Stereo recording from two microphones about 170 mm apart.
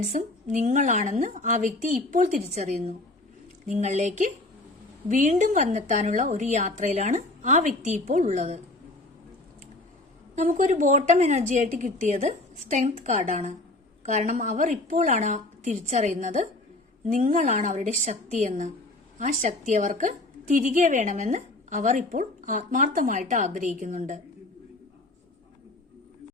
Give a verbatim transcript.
നിങ്ങളാണെന്ന് ആ വ്യക്തി ഇപ്പോൾ തിരിച്ചറിയുന്നു. നിങ്ങളിലേക്ക് വീണ്ടും വന്നെത്താനുള്ള ഒരു യാത്രയിലാണ് ആ വ്യക്തി ഇപ്പോൾ ഉള്ളത്. നമുക്കൊരു ബോട്ടം എനർജി ആയിട്ട് കിട്ടിയത് സ്ട്രെങ്ത് കാർഡാണ്. കാരണം അവർ ഇപ്പോഴാണ് തിരിച്ചറിയുന്നത് നിങ്ങളാണ് അവരുടെ ശക്തി എന്ന്. ആ ശക്തി അവർക്ക് തിരികെ വേണമെന്ന് അവർ ഇപ്പോൾ ആത്മാർത്ഥമായിട്ട് ആഗ്രഹിക്കുന്നുണ്ട്.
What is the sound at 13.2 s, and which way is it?
A woman's voice, 45° right (ahead or behind).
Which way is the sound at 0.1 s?
45° right (ahead or behind).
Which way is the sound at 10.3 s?
45° right (ahead or behind).